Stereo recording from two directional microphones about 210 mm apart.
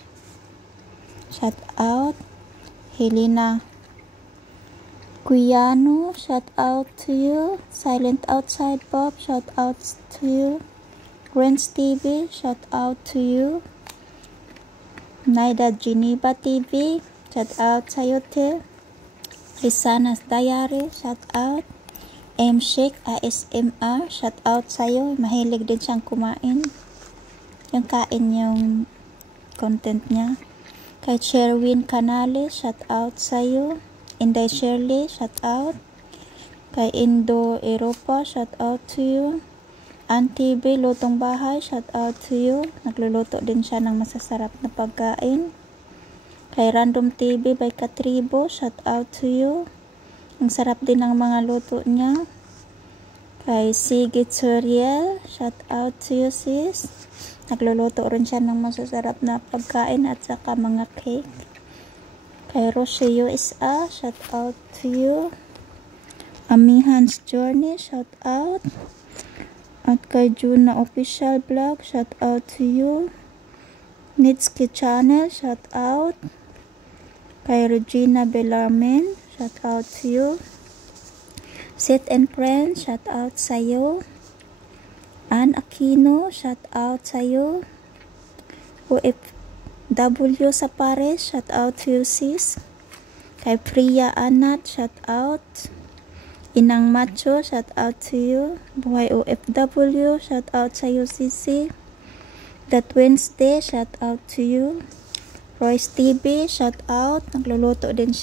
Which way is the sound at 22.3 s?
25° right (ahead or behind).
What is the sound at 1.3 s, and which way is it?
Speech, 25° right (ahead or behind).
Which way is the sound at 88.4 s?
35° right (ahead or behind).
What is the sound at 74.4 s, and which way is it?
Speech, 40° right (ahead or behind).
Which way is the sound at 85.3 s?
35° right (ahead or behind).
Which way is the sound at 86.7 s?
35° right (ahead or behind).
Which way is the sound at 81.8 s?
35° right (ahead or behind).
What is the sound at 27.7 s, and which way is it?
Speech, 25° right (ahead or behind).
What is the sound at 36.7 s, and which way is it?
Speech, 30° right (ahead or behind).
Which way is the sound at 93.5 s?
40° right (ahead or behind).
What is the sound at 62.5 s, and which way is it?
Speech, 30° right (ahead or behind).